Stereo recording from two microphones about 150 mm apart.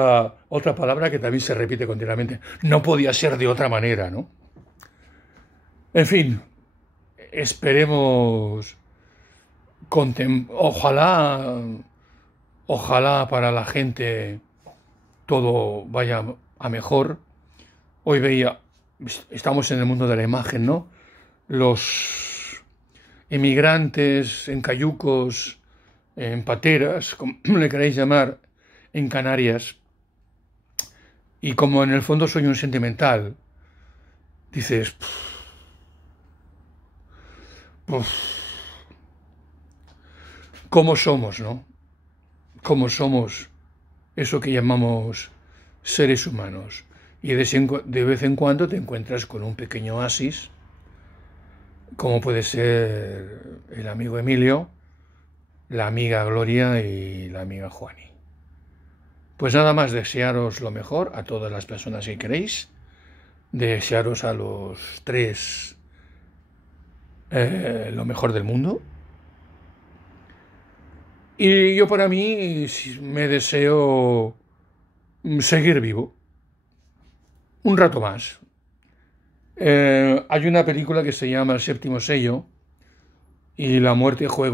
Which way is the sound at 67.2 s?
15° left (ahead or behind).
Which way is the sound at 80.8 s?
15° left (ahead or behind).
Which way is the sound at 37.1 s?
15° left (ahead or behind).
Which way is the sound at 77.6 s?
15° left (ahead or behind).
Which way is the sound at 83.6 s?
15° left (ahead or behind).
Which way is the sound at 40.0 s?
15° left (ahead or behind).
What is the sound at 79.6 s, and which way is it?
Speech, 10° left (ahead or behind).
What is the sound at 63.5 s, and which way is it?
Speech, 10° left (ahead or behind).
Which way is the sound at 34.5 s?
10° left (ahead or behind).